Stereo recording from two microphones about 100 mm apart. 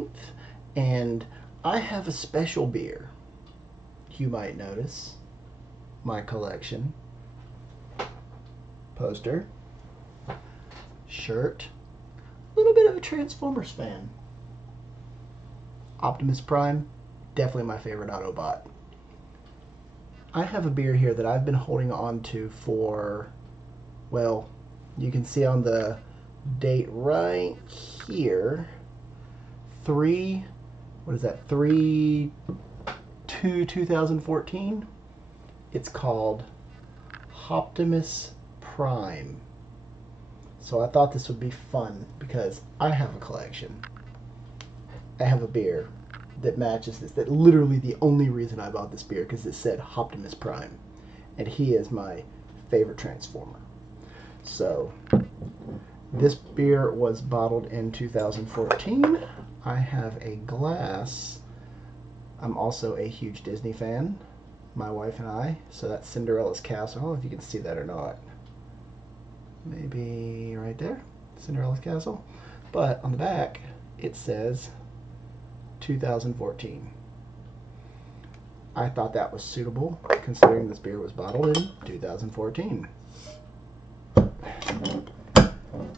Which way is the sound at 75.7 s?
15° right (ahead or behind).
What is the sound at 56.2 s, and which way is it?
Speech, 10° right (ahead or behind).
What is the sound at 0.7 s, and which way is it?
Speech, 10° right (ahead or behind).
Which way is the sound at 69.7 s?
10° right (ahead or behind).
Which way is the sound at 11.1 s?
10° right (ahead or behind).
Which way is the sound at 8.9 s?
20° right (ahead or behind).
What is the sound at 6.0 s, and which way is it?
Speech, 15° right (ahead or behind).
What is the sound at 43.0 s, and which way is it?
Speech, 10° right (ahead or behind).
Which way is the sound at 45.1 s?
10° right (ahead or behind).